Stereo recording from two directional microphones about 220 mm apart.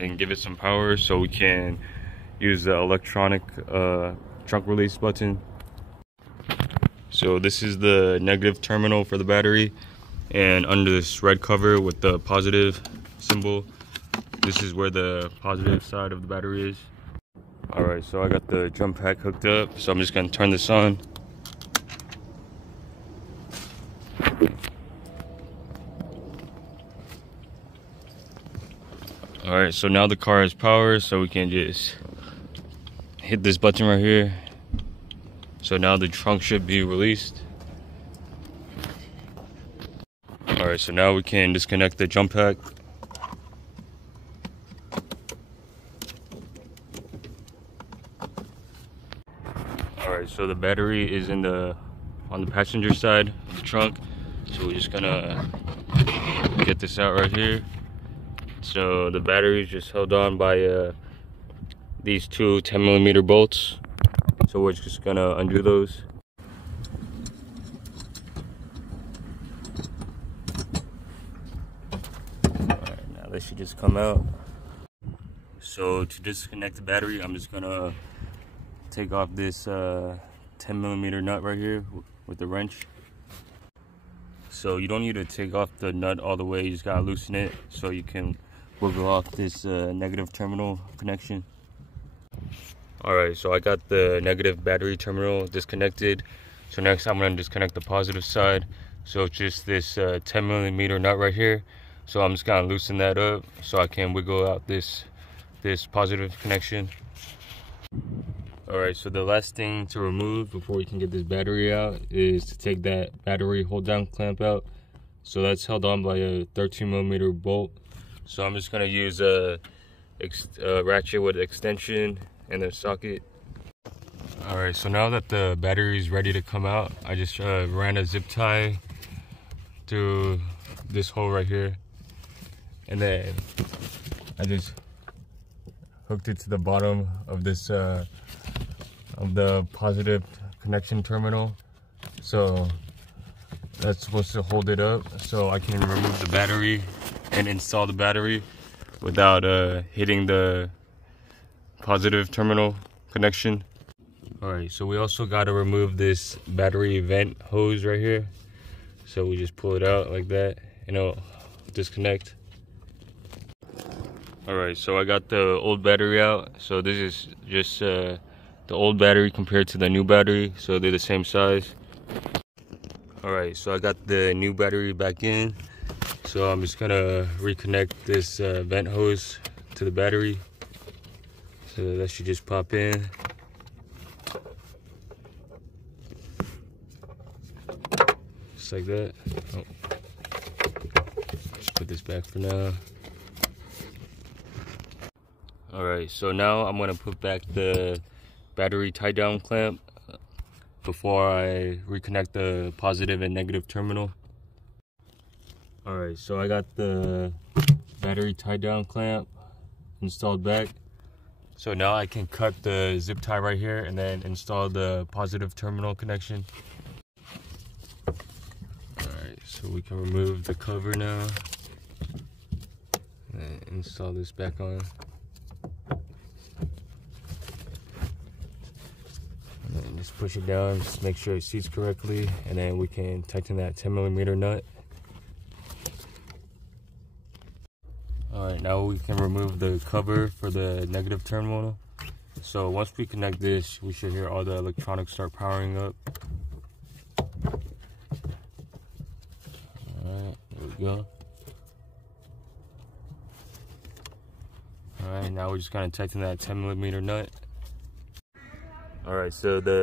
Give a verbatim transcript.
and give it some power so we can use the electronic uh, trunk release button. So this is the negative terminal for the battery, and under this red cover with the positive symbol, this is where the positive side of the battery is. Alright, so I got the jump pack hooked up, so I'm just going to turn this on. Alright, so now the car has power, so we can just hit this button right here. So now the trunk should be released. Alright, so now we can disconnect the jump pack. Alright, so the battery is in the on the passenger side of the trunk. So we're just gonna get this out right here. So the battery is just held on by uh, these two ten millimeter bolts. So we're just gonna undo those. Alright, now this should just come out. So to disconnect the battery, I'm just gonna take off this uh, ten millimeter nut right here with the wrench. So you don't need to take off the nut all the way, you just gotta loosen it so you can wiggle off this uh, negative terminal connection. Alright, so I got the negative battery terminal disconnected. So next I'm going to disconnect the positive side. So it's just this uh, ten millimeter nut right here. So I'm just going to loosen that up so I can wiggle out this, this positive connection. Alright, so the last thing to remove before we can get this battery out is to take that battery hold down clamp out. So that's held on by a thirteen millimeter bolt. So I'm just going to use a, a ratchet with extension and a socket. Alright, so now that the battery is ready to come out, I just uh, ran a zip tie through this hole right here. And then I just hooked it to the bottom of this, uh, of the positive connection terminal. So that's supposed to hold it up so I can remove the battery and install the battery without uh, hitting the positive terminal connection. Alright, so we also got to remove this battery vent hose right here. So we just pull it out like that and it'll disconnect. Alright, so I got the old battery out. So this is just uh, the old battery compared to the new battery, so they're the same size. Alright, so I got the new battery back in. So I'm just gonna reconnect this uh, vent hose to the battery. So that should just pop in. Just like that. Oh. Just put this back for now. Alright, so now I'm gonna put back the battery tie down clamp before I reconnect the positive and negative terminal. Alright, so I got the battery tie down clamp installed back. So now I can cut the zip tie right here and then install the positive terminal connection. Alright, so we can remove the cover now and install this back on. And then just push it down, just make sure it seats correctly, and then we can tighten that ten millimeter nut. Alright, now we can remove the cover for the negative terminal. So once we connect this, we should hear all the electronics start powering up. Alright, there we go. Alright, now we're just gonna tighten that ten millimeter nut. Alright, so the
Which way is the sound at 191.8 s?
5° right (ahead or behind).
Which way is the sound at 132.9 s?
15° right (ahead or behind).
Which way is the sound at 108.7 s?
5° right (ahead or behind).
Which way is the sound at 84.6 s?
10° right (ahead or behind).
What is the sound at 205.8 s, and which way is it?
Speech, 5° left (ahead or behind).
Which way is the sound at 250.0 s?
25° right (ahead or behind).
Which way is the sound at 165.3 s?
5° left (ahead or behind).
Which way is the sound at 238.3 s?
20° right (ahead or behind).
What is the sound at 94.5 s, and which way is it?
Speech, 10° right (ahead or behind).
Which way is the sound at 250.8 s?
25° right (ahead or behind).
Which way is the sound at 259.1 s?
10° right (ahead or behind).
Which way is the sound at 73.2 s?
10° right (ahead or behind).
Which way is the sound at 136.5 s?
15° left (ahead or behind).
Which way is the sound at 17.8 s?
10° left (ahead or behind).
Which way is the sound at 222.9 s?
Centre (ahead or behind).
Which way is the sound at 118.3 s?
25° right (ahead or behind).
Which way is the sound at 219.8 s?
5° left (ahead or behind).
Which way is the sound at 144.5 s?
15° left (ahead or behind).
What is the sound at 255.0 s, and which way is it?
Speech, 5° right (ahead or behind).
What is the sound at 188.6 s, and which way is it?
Speech, 5° left (ahead or behind).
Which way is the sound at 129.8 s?
Centre (ahead or behind).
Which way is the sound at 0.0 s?
5° left (ahead or behind).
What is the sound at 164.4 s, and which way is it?
Speech, 5° left (ahead or behind).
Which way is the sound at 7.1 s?
Centre (ahead or behind).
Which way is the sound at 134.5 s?
15° left (ahead or behind).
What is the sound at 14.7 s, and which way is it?
Speech, centre (ahead or behind).